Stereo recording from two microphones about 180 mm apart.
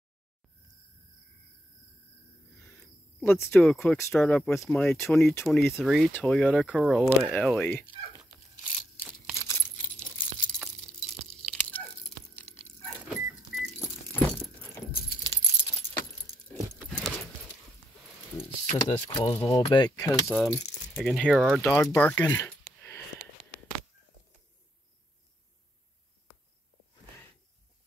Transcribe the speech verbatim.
Let's do a quick startup with my twenty twenty-three Toyota Corolla Ellie. Set this closed a little bit because um, I can hear our dog barking.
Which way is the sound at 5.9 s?
Centre (ahead or behind).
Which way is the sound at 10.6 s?
Centre (ahead or behind).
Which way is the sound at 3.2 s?
10° left (ahead or behind).